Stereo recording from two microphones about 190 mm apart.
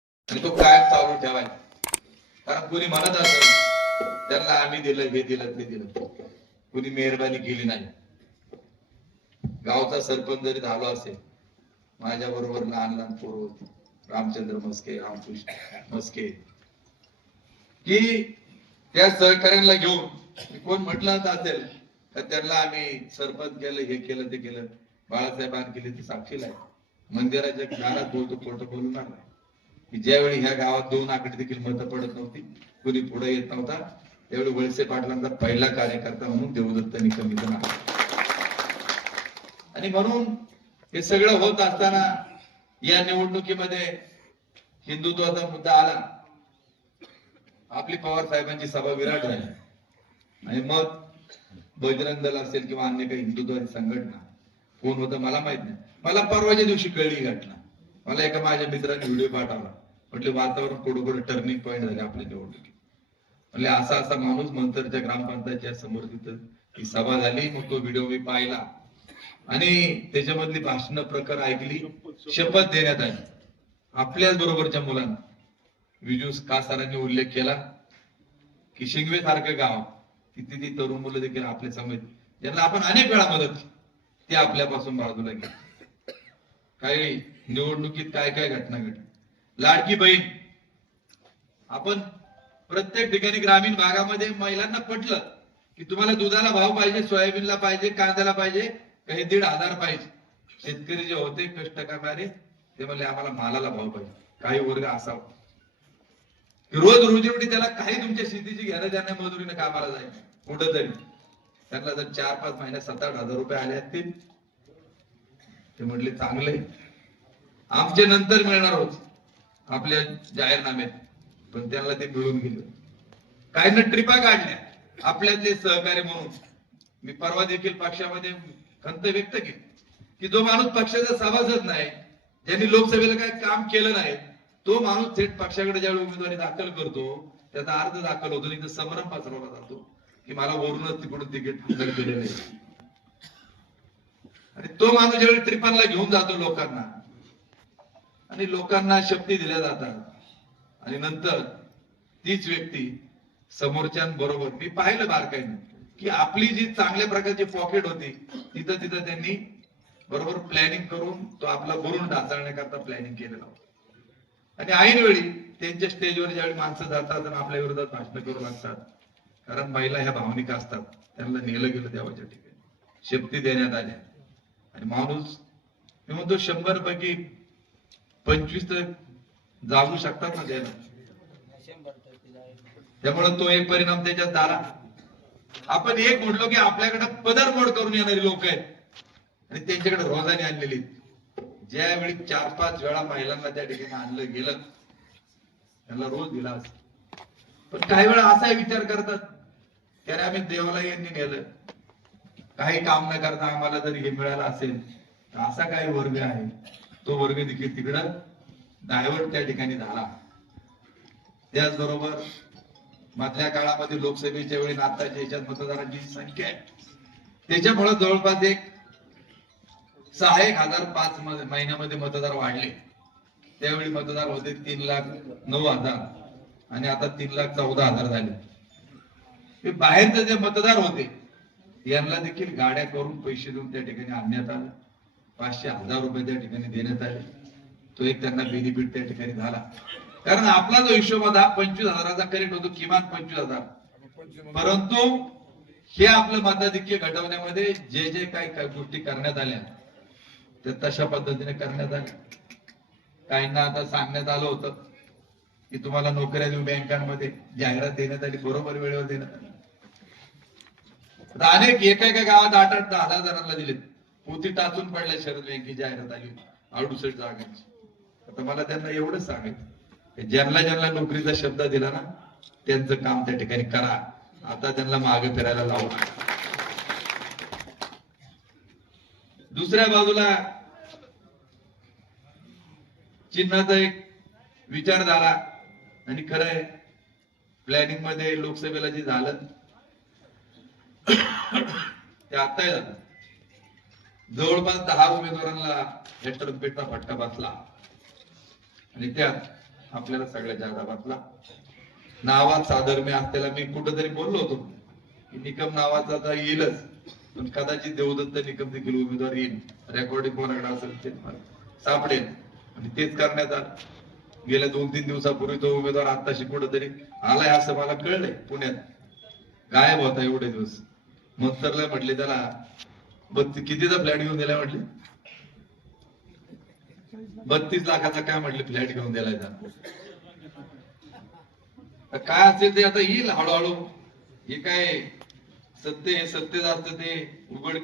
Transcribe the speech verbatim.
आणि तो कायम चालू ठेवायचा. कारण कोणी म्हणत असेल त्यांना आम्ही दिलं, हे दिलं, ते दिलं, कोणी मेहरबानी केली नाही. गावचा सरपंच जरी झालो असेल, माझ्या बरोबर लहान लहान पोरं होती, रामचंद्र मस्के, रामकृष्ण मस्के, की त्या सहकार्यांना घेऊन कोण म्हटलं असेल तर त्यांना आम्ही सरपंच केलं, हे केलं, ते केलं. बाळासाहेबांनी केली ती साक्षीला आहे. मंदिराच्या दारात बोलतो, खोटं बोलणार नाही. की ज्यावेळी ह्या गावात दोन आकडे देखील मतं पडत नव्हती, कोणी पुढे येत नव्हता, त्यावेळी वळसे पाटलांचा पहिला कार्यकर्ता म्हणून देवदत्त निकमचं नाव. आणि म्हणून हे सगळं होत असताना या निवडणुकीमध्ये हिंदुत्वाचा मुद्दा आला. आपली पवार साहेबांची सभा विराट झाली आणि मग बजरंग दल असेल किंवा अन्य काही हिंदुत्वाची संघटना कोण होतं मला माहित नाही. मला परवाच्या दिवशी कळली घटना. मला एका माझ्या मित्राने व्हिडिओ पाठवला. म्हटले वातावरण थोडं थोडं टर्निंग पॉईंट झाले आपल्या निवडणुकीत. म्हणजे असा असा माणूस मंतरच्या ग्रामपंचायतच्या समोर तिथं ही सभा झाली. मग तो व्हिडिओ मी पाहिला आणि त्याच्यामधली भाषण प्रकार ऐकली. शपथ देण्यात आली आपल्याच बरोबरच्या मुलांना. विजू कासारांनी उल्लेख केला की शिंगवे सारखं गाव, किती ती तरुण मुलं देखील आपल्या समोर, ज्यांना आपण अनेक वेळा मदत केली, ते आपल्यापासून बाजूला गेले. काही निवडणुकीत काय काय घटना घडली. लाडकी बहीण, आपण प्रत्येक ठिकाणी ग्रामीण भागामध्ये महिलांना पटलं की तुम्हाला दुधाला भाव पाहिजे, सोयाबीनला पाहिजे, कांद्याला पाहिजे, काही दीड हजार पाहिजे. शेतकरी जे होते कष्ट करणारे ते म्हणले आम्हाला मालाला भाव पाहिजे. काही वर्ग असा रोज रोजीरोटी त्याला काही तुमच्या शेतीची घेणं ज्यांना मजुरीने कामाला जाईल कुठं तरी त्यांना जर चार पाच महिन्यात सात आठ हजार रुपये आले असतील ते म्हटले चांगले, आमच्या नंतर मिळणार होत आपल्या जाहीरनाम्यात, पण त्यांना ते मिळून गेलं. काही न ट्रिपा काढल्या आपल्यातले सहकारी म्हणून. मी परवा देखील पक्षामध्ये खंत व्यक्त केली की जो माणूस पक्षाचा सभासद नाही, ज्यांनी लोकसभेला काही काम केलं नाही, तो माणूस थेट पक्षाकडे ज्यावेळी उमेदवारी दाखल करतो त्याचा अर्ज दाखल होतो आणि संभ्रम पसरवला जातो की मला वरूनच तिकडून तिकीट दिलेलं आहे. आणि तो माणूस ज्यावेळी ट्रिपांना घेऊन जातो लोकांना आणि लोकांना शक्ती दिल्या जातात आणि नंतर तीच व्यक्ती समोरच्यांबरोबर, मी पाहिलं बारकाईनं की आपली जी चांगल्या प्रकारची पॉकेट होती तिथं तिथं त्यांनी बरोबर प्लॅनिंग करून तो आपला भरून ढासळण्याकरता प्लॅनिंग केलेला होता. आणि ऐन वेळी त्यांच्या स्टेजवर ज्यावेळी माणसं जातात आणि आपल्या विरोधात भाषण करू लागतात कारण महिला ह्या भावनिक असतात, त्यांना नेलं गेलं देवाच्या ठिकाणी, शक्ती देण्यात आल्या आणि माणूस मी म्हणतो शंभर पैकी पंचवीस तर जागू शकतात ना द्यायला. त्यामुळे तो एक परिणाम त्याच्यात झाला. आपण एक म्हटलो की आपल्याकडे पदरमोड करून येणारी लोक आहेत आणि त्यांच्याकडे रोजाने आणलेली. ज्यावेळी चार पाच वेळा महिलांना त्या ठिकाणी आणलं गेलं, त्यांना रोज दिला. पण काही वेळा असा विचार करतात त्याने आम्ही देवाला यांनी नेलं, काही काम न करता आम्हाला जर हे मिळालं असेल तर असा काही वर्ग आहे, तो वर्ग देखील तिकडं डायव्हर्ट त्या ठिकाणी झाला. त्याचबरोबर मधल्या काळामध्ये लोकसभेच्या वेळी आताच्या याच्यात मतदारांची संख्या आहे, त्याच्यामुळे जवळपास एक सहा एक हजार पाच महिन्यामध्ये मतदार वाढले. त्यावेळी मतदार होते तीन लाख नऊ हजार आणि आता तीन लाख चौदा हजार झाले. बाहेरचे जे मतदार होते यांना देखील गाड्या करून पैसे देऊन त्या ठिकाणी आणण्यात आलं. पाचशे हजार रुपये त्या ठिकाणी देण्यात आले. तो एक त्यांना बेनिफिट त्या ठिकाणी झाला. कारण आपला जो हिशोब होता पंचवीस हजाराचा करेक्ट होतो, किमान पंचवीस हजार. परंतु हे आपलं मताधिक्य घटवण्यामध्ये जे जे काही गोष्टी करण्यात आल्या ते तशा पद्धतीने करण्यात आल्या. काहींना आता सांगण्यात आलं होतं की तुम्हाला नोकऱ्या देऊ, बँकांमध्ये जाहिरात देण्यात आली, बरोबर वेळेवर देण्यात आली. अनेक एका एका गावात आठ आठ दहा दहा जणांना दिलेत. पोती टाचून पडल्या शरद बँकेची जाहिरात आली अडुसष्ट जागांची. आता मला त्यांना एवढंच सांगायचं, ज्यांना ज्यांना नोकरीचा शब्द दिला ना त्यांचं काम त्या ठिकाणी करा. आता त्यांना मागे फिरायला लावू नका. दुसऱ्या बाजूला चिन्हाचा एक विचार झाला आणि खरंय प्लॅनिंग मध्ये लोकसभेला जे झालं ते आताही झालं. जवळपास दहा उमेदवारांना या ट्रम्पेटचा फटका बसला आणि त्यात आपल्याला सगळ्यात जादा बसला. नावात साधर्म्य असलेला मी कुठंतरी बोललो होतो की निकम नावाचा तर येईलच, पण कदाचित देवदत्त निकम देखील उमेदवार येईल. रेकॉर्डिंग कोणाकडे असेल ते सापडेल आणि तेच करण्यात आलं. गेल्या दोन तीन दिवसापूर्वी तो उमेदवार आताशी कुठंतरी आलाय असं मला कळलंय. पुण्यात गायब होता एवढे दिवस. मंतरला म्हटले त्याला बत्तीस कितीचा फ्लॅट घेऊन दिलाय म्हटले, बत्तीस लाखाचा काय म्हटले फ्लॅट घेऊन दिलाय त्याला. काय असेल ते आता येईल हळूहळू. हे काय सत्य हे सत्यच असतं ते उघड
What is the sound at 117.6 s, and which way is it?
A man's voice, 90° left.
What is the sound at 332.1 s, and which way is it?
A man's voice, 90° left.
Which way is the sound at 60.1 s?
90° left.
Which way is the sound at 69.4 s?
90° left.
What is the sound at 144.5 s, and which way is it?
A man's voice, 90° left.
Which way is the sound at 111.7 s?
90° left.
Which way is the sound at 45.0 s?
85° left.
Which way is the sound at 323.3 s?
90° left.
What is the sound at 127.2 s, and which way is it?
A man's voice, 90° left.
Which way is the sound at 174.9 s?
90° left.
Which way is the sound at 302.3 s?
90° left.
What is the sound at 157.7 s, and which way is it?
A man's voice, 90° left.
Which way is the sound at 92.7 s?
90° left.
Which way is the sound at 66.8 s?
90° left.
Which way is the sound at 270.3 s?
90° left.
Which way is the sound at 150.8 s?
90° left.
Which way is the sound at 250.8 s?
90° left.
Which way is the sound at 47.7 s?
85° left.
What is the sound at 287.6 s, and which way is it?
A man's voice, 90° left.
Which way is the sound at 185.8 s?
90° left.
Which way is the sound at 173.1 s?
90° left.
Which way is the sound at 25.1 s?
90° left.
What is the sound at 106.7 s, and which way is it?
A man's voice, 90° left.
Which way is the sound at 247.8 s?
90° left.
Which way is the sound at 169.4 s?
90° left.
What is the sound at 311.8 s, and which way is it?
A man's voice, 90° left.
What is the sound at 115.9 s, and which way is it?
A man's voice, 90° left.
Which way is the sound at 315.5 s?
90° left.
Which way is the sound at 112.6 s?
90° left.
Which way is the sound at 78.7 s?
90° left.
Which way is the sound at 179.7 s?
90° left.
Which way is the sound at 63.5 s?
90° left.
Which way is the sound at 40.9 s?
90° left.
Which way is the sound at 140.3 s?
90° left.